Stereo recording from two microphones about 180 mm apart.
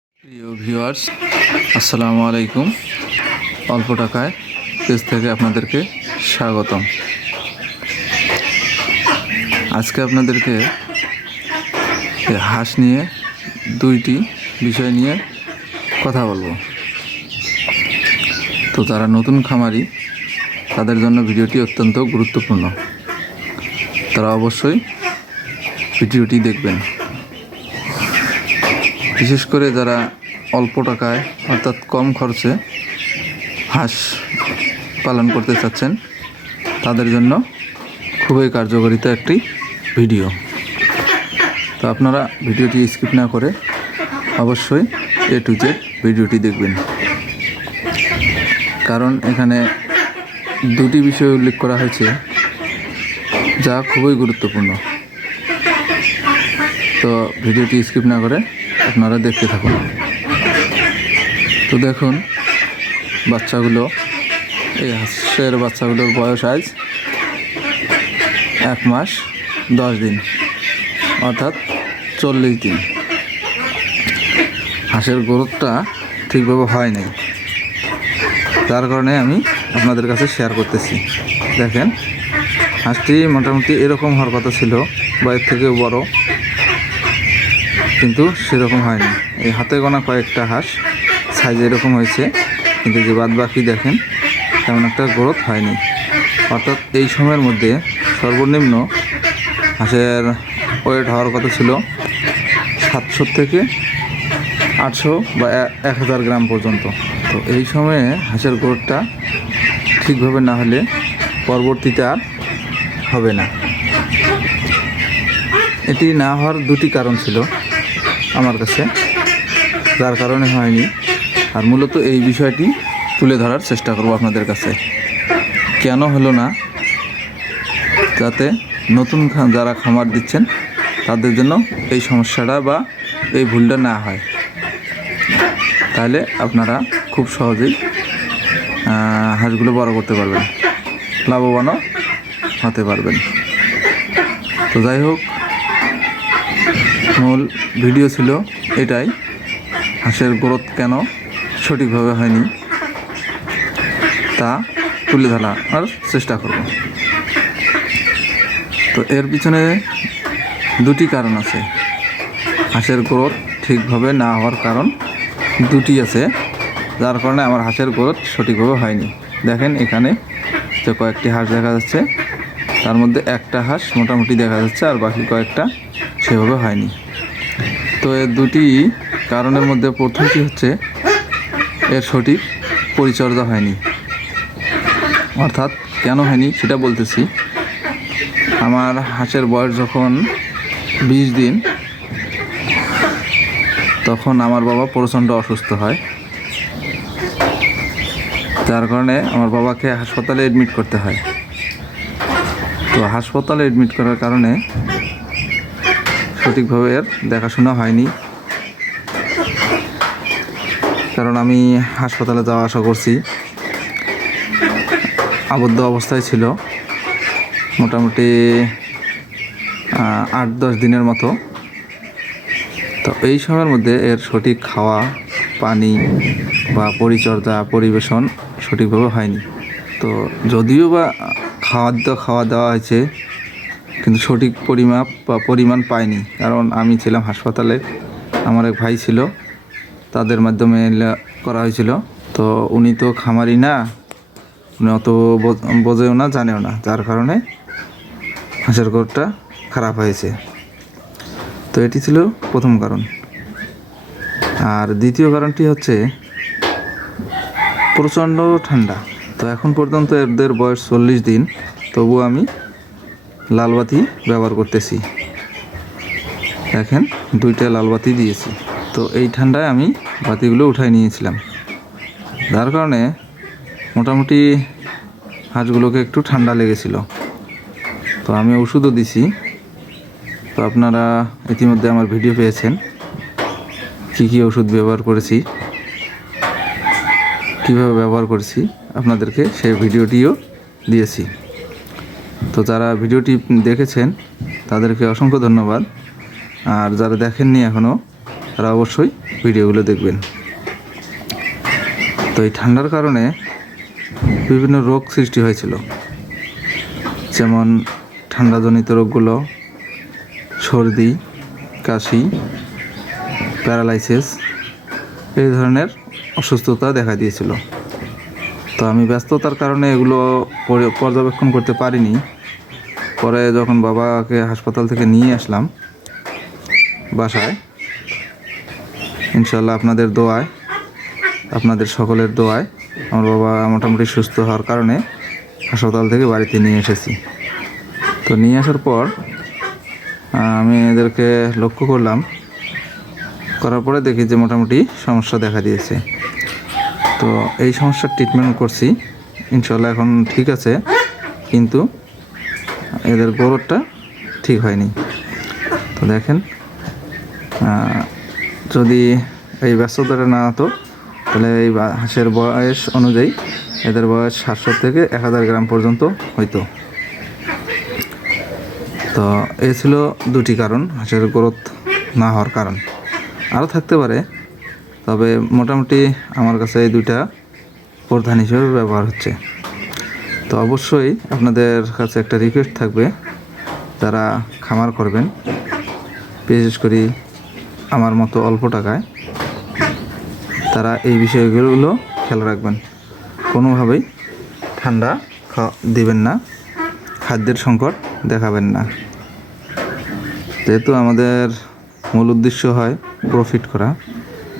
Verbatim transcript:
প্রিয় ভিউয়ার্স, আসসালামু আলাইকুম। অল্প টাকায় পেজ থেকে আপনাদেরকে স্বাগতম। আজকে আপনাদেরকে হাঁস নিয়ে দুইটি বিষয় নিয়ে কথা বলবো। তো যারা নতুন খামারি তাদের জন্য ভিডিওটি অত্যন্ত গুরুত্বপূর্ণ, তারা অবশ্যই ভিডিওটি দেখবেন। বিশেষ করে যারা অল্প টাকায় অর্থাৎ কম খরচে হাঁস পালন করতে চাচ্ছেন তাদের জন্য খুবই কার্যকারিতা একটি ভিডিও। তো আপনারা ভিডিওটি স্কিপ না করে অবশ্যই এ টু জেড ভিডিওটি দেখবেন, কারণ এখানে দুটি বিষয় উল্লেখ করা হয়েছে যা খুবই গুরুত্বপূর্ণ। তো ভিডিওটি স্কিপ না করে আপনারা দেখতে থাকুন। তো দেখুন, বাচ্চাগুলো, এই হাঁসের বাচ্চাগুলোর বয়স আজ এক মাস দশ দিন অর্থাৎ চল্লিশ দিন। হাঁসের গ্রোথটা ঠিকভাবে হয় নাই, তার কারণে আমি আপনাদের কাছে শেয়ার করতেছি। দেখেন, হাঁসটি মোটামুটি এরকম হওয়ার কথা ছিল বা এর থেকেও বড়, কিন্তু সেরকম হয়নি। এই হাতে গোনা কয়েকটা হাঁস সাইজ এরকম হয়েছে, কিন্তু যে বাদ বাকি দেখেন তেমন একটা গ্রোথ হয়নি। অর্থাৎ এই সময়ের মধ্যে সর্বনিম্ন হাঁসের ওয়েট হওয়ার কথা ছিল সাতশো থেকে আটশো বা এক হাজার গ্রাম পর্যন্ত। তো এই সময়ে হাঁসের গ্রোথটা ঠিকভাবে না হলে পরবর্তীতে আর হবে না। এটি না হওয়ার দুটি কারণ ছিল আমার কাছে, যার কারণে হয়নি। আর মূলত এই বিষয়টি তুলে ধরার চেষ্টা করব আপনাদের কাছে, কেন হলো না, যাতে নতুন যারা খামার দিচ্ছেন তাদের জন্য এই সমস্যাটা বা এই ভুলটা না হয়। তাহলে আপনারা খুব সহজেই হাঁসগুলো বড় করতে পারবেন, লাভবানও হতে পারবেন। তো যাই হোক, মূল ভিডিও ছিল এটাই, হাঁসের গ্রোথ কেন সঠিকভাবে হয়নি তা তুলে ধরার চেষ্টা করব। তো এর পিছনে দুটি কারণ আছে। হাঁসের গ্রোথ ঠিকভাবে না হওয়ার কারণ দুটি আছে, যার কারণে আমার হাঁসের গ্রোথ সঠিকভাবে হয়নি। দেখেন, এখানে যে কয়েকটি হাঁস দেখা যাচ্ছে, তার মধ্যে একটা হাঁস মোটামুটি দেখা যাচ্ছে, আর বাকি কয়েকটা সেভাবে হয়নি। তো এর দুটি কারণের মধ্যে প্রথমটি হচ্ছে এর সঠিক পরিচর্যা হয়নি। অর্থাৎ কেন হয়নি সেটা বলতেছি। আমার হাঁসের বয়স যখন বিশ দিন, তখন আমার বাবা প্রচণ্ড অসুস্থ হয়, যার কারণে আমার বাবাকে হাসপাতালে অ্যাডমিট করতে হয়। তো হাসপাতালে অ্যাডমিট করার কারণে সঠিকভাবে এর দেখাশোনা হয়নি, কারণ আমি হাসপাতালে যাওয়া আসা করছি, আবদ্ধ অবস্থায় ছিল মোটামুটি আট দশ দিনের মতো। তো এই সময়ের মধ্যে এর সঠিক খাওয়া, পানি বা পরিচর্যা, পরিবেশন সঠিকভাবে হয়নি। তো যদিও বা খাদ্য খাওয়া দেওয়া হয়েছে, কিন্তু সঠিক পরিমাপ বা পরিমাণ পাইনি। কারণ আমি ছিলাম হাসপাতালে, আমার এক ভাই ছিল, তাদের মাধ্যমে করা হয়েছিল। তো উনি তো খামারি না, উনি অত বোঝেও না, জানেও না, যার কারণে হাঁসের ঘরটা খারাপ হয়েছে। তো এটি ছিল প্রথম কারণ। আর দ্বিতীয় কারণটি হচ্ছে প্রচণ্ড ঠান্ডা। তো এখন পর্যন্ত এদের বয়স চল্লিশ দিন, তবুও আমি লালবাতি ব্যবহার করতেছি। দেখেন, দুইটা লালবাতি দিয়েছি। তো এই ঠান্ডায় আমি বাতিগুলো উঠাই নিয়েছিলাম, যার কারণে মোটামুটি হাঁসগুলোকে একটু ঠান্ডা লেগেছিল। তো আমি ওষুধও দিছি। তো আপনারা ইতিমধ্যে আমার ভিডিও পেয়েছেন কি কি ওষুধ ব্যবহার করেছি, কিভাবে ব্যবহার করেছি, আপনাদেরকে সেই ভিডিওটিও দিয়েছি। তো যারা ভিডিওটি দেখেছেন তাদেরকে অসংখ্য ধন্যবাদ। আর যারা দেখেননি এখনও, তারা অবশ্যই ভিডিওগুলো দেখবেন। তো এই ঠান্ডার কারণে বিভিন্ন রোগ সৃষ্টি হয়েছিল, যেমন ঠান্ডাজনিত রোগগুলো সর্দি, কাশি, প্যারালাইসিস, এই ধরনের অসুস্থতা দেখা দিয়েছিল। তো আমি ব্যস্ততার কারণে এগুলো পর্যবেক্ষণ করতে পারিনি। পরে যখন বাবাকে হাসপাতাল থেকে নিয়ে আসলাম বাসায়, ইনশাল্লাহ আপনাদের দোয়ায়, আপনাদের সকলের দোয়ায় আমার বাবা মোটামুটি সুস্থ হওয়ার কারণে হাসপাতাল থেকে বাড়িতে নিয়ে এসেছি। তো নিয়ে আসার পর আমি এদেরকে লক্ষ্য করলাম, করার পরে দেখি যে মোটামুটি সমস্যা দেখা দিয়েছে। তো এই সমস্যার ট্রিটমেন্ট করছি, ইনশাল্লাহ এখন ঠিক আছে, কিন্তু এদের গ্রোথটা ঠিক হয়নি। তো দেখেন, যদি এই ব্যস্ততাটা না হতো তাহলে এই হাঁসের বয়স অনুযায়ী এদের বয়স সাতশো থেকে এক হাজার গ্রাম পর্যন্ত হইতো। তো এই ছিল দুটি কারণ হাঁসের গ্রোথ না হওয়ার কারণ। আরও থাকতে পারে, তবে মোটামুটি আমার কাছে এই দুইটা প্রধান হিসেবে ব্যবহার হচ্ছে। তো অবশ্যই আপনাদের কাছে একটা রিকোয়েস্ট থাকবে, যারা খামার করবেন, বিশেষ করে আমার মতো অল্প টাকায়, তারা এই বিষয়গুলো খেয়াল রাখবেন। কোনোভাবেই ঠান্ডা দিবেন না, খাদ্যের সংকট দেখাবেন না। যেহেতু আমাদের মূল উদ্দেশ্য হয় প্রফিট করা,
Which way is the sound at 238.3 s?
Centre (ahead or behind).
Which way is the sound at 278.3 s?
5° left (ahead or behind).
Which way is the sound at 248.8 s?
5° right (ahead or behind).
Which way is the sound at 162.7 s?
Centre (ahead or behind).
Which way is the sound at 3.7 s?
15° right (ahead or behind).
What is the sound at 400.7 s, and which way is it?
Speech, 5° left (ahead or behind).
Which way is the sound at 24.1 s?
20° right (ahead or behind).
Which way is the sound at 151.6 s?
Centre (ahead or behind).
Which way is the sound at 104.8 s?
5° right (ahead or behind).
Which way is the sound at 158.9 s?
Centre (ahead or behind).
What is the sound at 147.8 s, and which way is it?
Speech, centre (ahead or behind).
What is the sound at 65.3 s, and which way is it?
Speech, 15° right (ahead or behind).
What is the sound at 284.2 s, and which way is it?
Speech, centre (ahead or behind).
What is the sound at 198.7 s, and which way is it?
Speech, 5° left (ahead or behind).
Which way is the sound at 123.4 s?
Centre (ahead or behind).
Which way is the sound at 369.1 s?
5° left (ahead or behind).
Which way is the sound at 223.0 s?
5° left (ahead or behind).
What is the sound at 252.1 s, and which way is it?
Speech, centre (ahead or behind).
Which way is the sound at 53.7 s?
10° right (ahead or behind).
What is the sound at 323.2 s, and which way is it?
Speech, 5° right (ahead or behind).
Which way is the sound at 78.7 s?
Centre (ahead or behind).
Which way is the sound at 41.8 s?
10° right (ahead or behind).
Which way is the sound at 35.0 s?
15° right (ahead or behind).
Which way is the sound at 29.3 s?
15° right (ahead or behind).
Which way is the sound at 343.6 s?
5° left (ahead or behind).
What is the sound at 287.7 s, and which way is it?
A man's voice, centre (ahead or behind).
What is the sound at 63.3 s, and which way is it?
Speech, 15° right (ahead or behind).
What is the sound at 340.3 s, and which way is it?
Speech, 10° left (ahead or behind).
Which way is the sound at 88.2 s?
5° left (ahead or behind).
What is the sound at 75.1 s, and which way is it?
Speech, 15° right (ahead or behind).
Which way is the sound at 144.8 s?
Centre (ahead or behind).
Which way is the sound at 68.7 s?
10° right (ahead or behind).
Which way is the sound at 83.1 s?
Centre (ahead or behind).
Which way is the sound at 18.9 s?
20° right (ahead or behind).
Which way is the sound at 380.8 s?
Centre (ahead or behind).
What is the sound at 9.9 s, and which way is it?
Speech, 15° right (ahead or behind).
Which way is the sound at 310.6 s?
Centre (ahead or behind).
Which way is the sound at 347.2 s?
Centre (ahead or behind).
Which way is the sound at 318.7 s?
Centre (ahead or behind).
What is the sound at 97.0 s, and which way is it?
Speech, centre (ahead or behind).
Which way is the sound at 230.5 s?
Centre (ahead or behind).